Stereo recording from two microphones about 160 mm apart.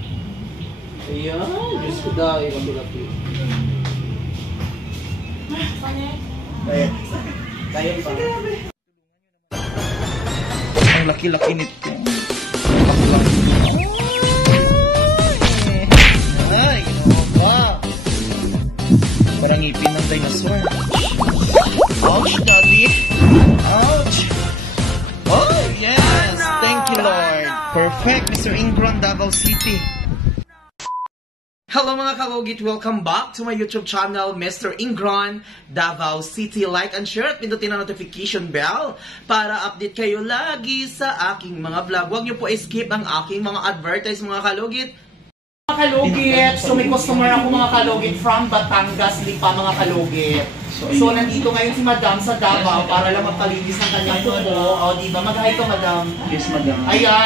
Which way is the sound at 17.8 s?
Centre (ahead or behind).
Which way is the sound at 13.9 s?
Centre (ahead or behind).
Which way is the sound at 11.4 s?
Centre (ahead or behind).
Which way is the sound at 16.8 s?
Centre (ahead or behind).